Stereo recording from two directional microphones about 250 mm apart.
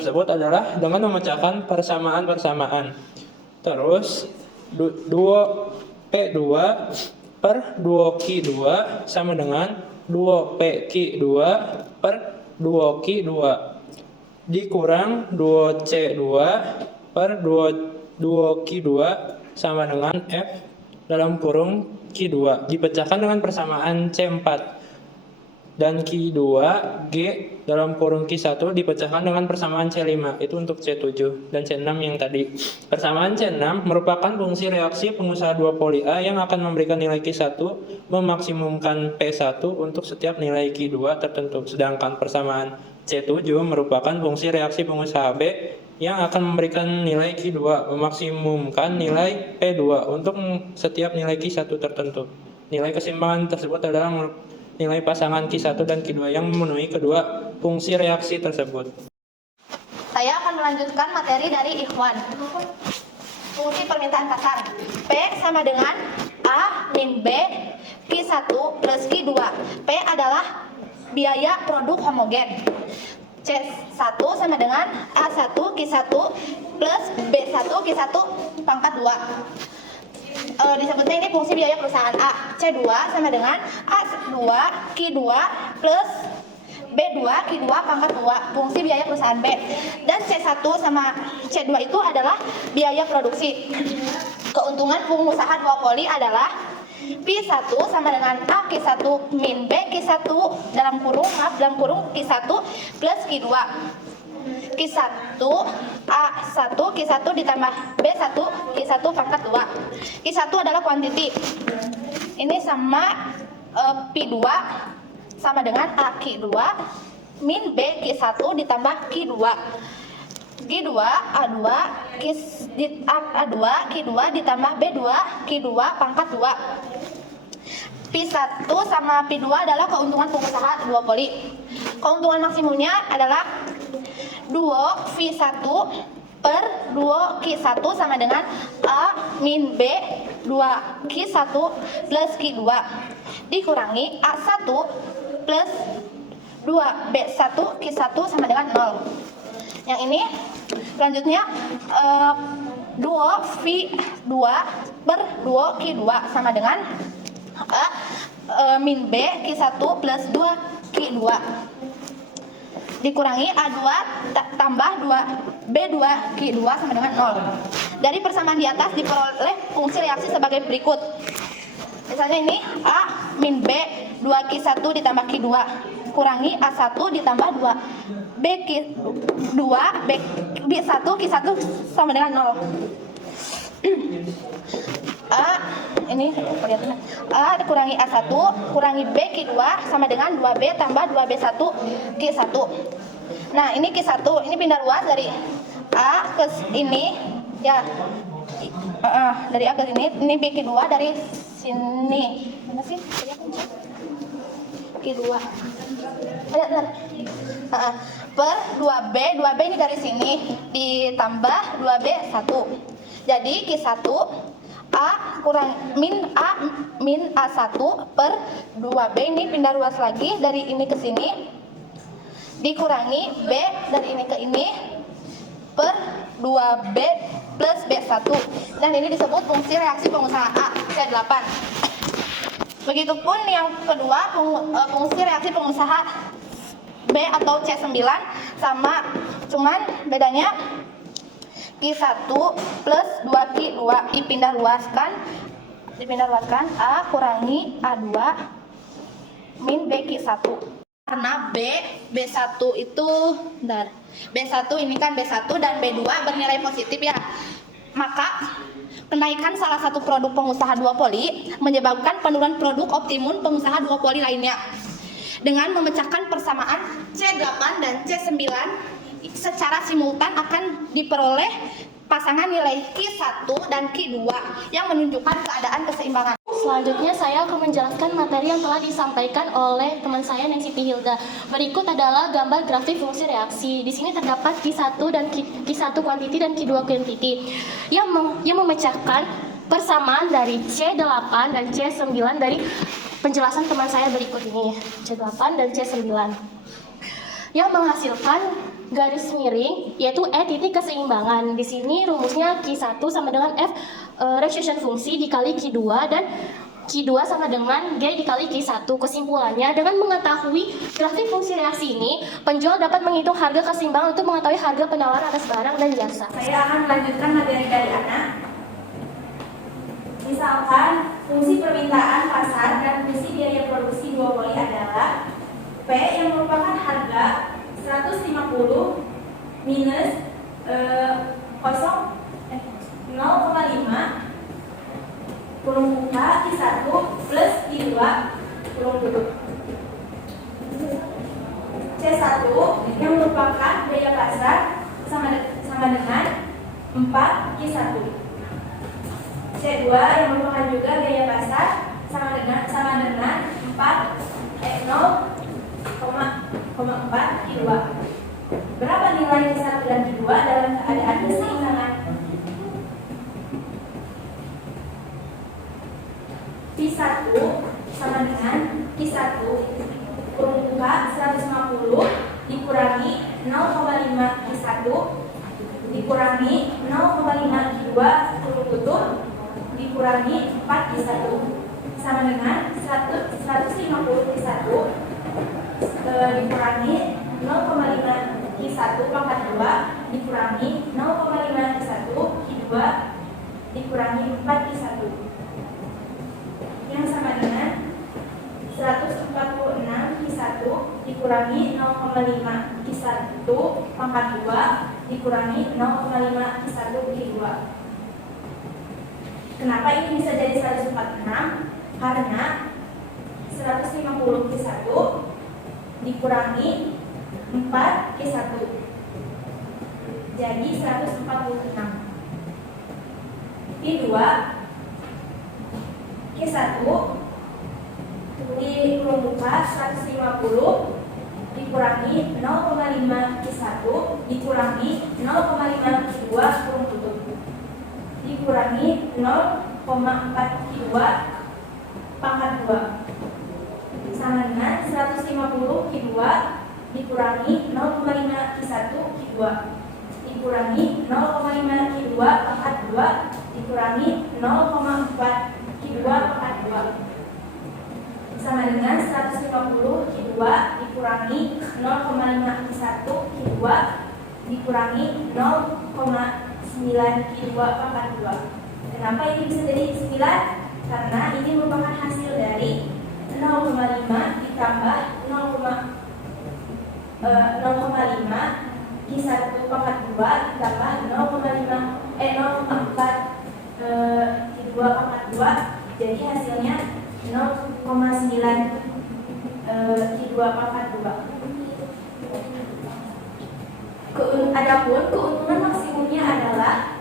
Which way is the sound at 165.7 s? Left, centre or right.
Left.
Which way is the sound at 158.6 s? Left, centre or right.
Left.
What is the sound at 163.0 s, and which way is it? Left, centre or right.
A woman's voice, left.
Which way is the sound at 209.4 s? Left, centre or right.
Centre.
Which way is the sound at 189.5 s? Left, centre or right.
Left.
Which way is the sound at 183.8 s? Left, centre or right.
Left.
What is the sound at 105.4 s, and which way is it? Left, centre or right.
A woman's voice, left.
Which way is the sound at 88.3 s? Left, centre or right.
Left.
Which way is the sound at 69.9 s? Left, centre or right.
Left.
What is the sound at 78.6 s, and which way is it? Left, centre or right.
A woman's voice, left.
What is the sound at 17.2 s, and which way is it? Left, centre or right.
A man's voice, left.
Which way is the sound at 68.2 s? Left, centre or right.
Left.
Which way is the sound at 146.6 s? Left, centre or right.
Left.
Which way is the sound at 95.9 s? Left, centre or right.
Left.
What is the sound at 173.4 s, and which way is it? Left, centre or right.
A woman's voice, left.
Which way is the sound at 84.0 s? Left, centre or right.
Left.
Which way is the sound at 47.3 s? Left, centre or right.
Left.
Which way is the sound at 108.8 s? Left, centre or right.
Left.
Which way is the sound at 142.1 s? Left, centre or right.
Left.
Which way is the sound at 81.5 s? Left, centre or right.
Left.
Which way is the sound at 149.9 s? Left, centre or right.
Left.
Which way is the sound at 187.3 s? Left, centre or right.
Left.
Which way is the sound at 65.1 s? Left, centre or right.
Left.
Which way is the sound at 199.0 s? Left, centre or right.
Left.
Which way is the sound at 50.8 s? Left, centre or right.
Left.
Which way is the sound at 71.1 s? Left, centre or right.
Left.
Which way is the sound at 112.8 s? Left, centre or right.
Left.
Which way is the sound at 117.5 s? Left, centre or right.
Left.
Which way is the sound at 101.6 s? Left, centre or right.
Left.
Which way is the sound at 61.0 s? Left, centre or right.
Centre.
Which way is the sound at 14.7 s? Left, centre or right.
Centre.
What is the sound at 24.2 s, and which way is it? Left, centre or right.
A man's voice, left.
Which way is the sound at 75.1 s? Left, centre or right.
Left.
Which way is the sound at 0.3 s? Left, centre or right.
Centre.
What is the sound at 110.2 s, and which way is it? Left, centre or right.
A woman's voice, left.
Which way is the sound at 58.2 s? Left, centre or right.
Centre.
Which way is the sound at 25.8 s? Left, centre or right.
Left.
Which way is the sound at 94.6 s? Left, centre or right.
Left.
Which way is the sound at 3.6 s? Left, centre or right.
Left.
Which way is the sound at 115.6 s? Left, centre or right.
Left.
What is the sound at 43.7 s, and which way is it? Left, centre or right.
A man's voice, left.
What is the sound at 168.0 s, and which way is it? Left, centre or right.
A woman's voice, left.